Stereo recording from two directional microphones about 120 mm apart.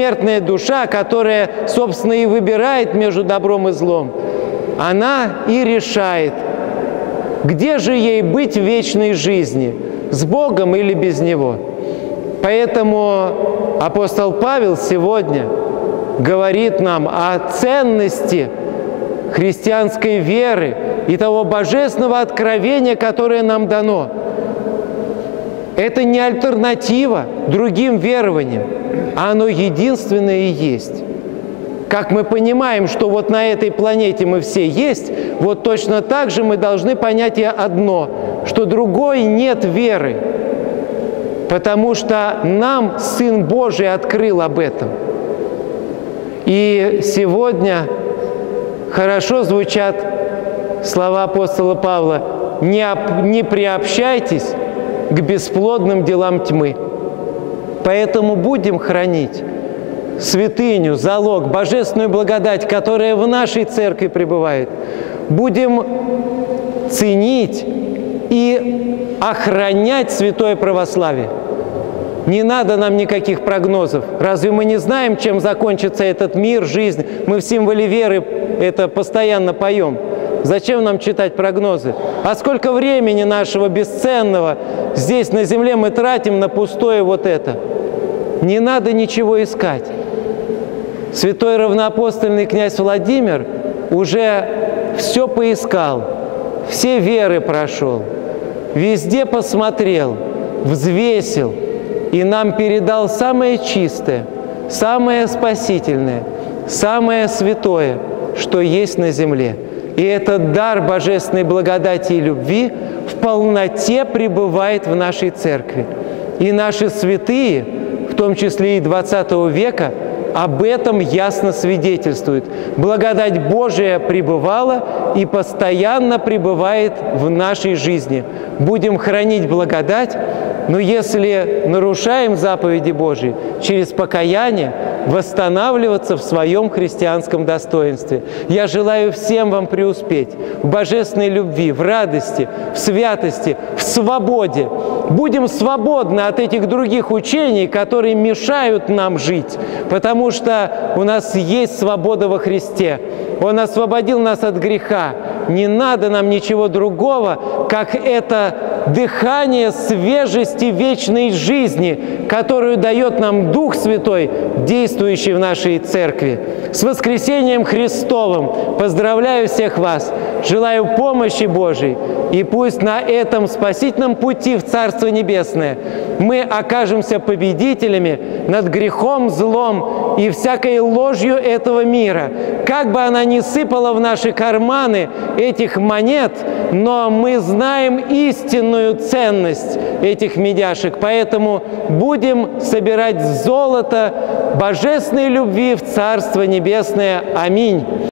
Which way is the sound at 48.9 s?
20° left (ahead or behind).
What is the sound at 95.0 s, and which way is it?
A man's voice, 15° left (ahead or behind).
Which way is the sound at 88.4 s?
20° left (ahead or behind).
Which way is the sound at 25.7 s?
20° left (ahead or behind).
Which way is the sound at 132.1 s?
20° left (ahead or behind).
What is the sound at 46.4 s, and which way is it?
Speech, 20° left (ahead or behind).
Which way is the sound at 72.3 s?
20° left (ahead or behind).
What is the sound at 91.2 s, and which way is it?
A man's voice, 20° left (ahead or behind).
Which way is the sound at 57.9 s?
20° left (ahead or behind).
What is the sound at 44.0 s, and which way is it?
Speech, 20° left (ahead or behind).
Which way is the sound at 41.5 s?
20° left (ahead or behind).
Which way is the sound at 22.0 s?
20° left (ahead or behind).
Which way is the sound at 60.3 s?
20° left (ahead or behind).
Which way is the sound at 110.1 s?
20° left (ahead or behind).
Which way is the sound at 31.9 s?
25° left (ahead or behind).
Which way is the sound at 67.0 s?
20° left (ahead or behind).